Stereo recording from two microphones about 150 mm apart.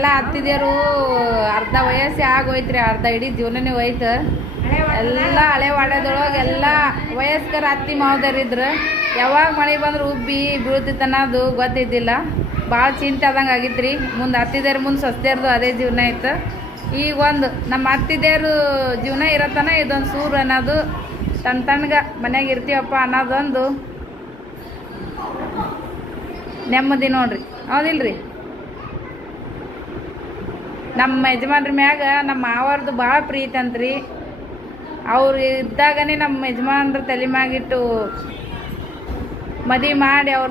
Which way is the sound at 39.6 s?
15° right (ahead or behind).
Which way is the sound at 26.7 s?
15° right (ahead or behind).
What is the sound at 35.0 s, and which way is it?
A woman's voice, 15° right (ahead or behind).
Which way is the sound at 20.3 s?
15° right (ahead or behind).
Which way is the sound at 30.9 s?
15° right (ahead or behind).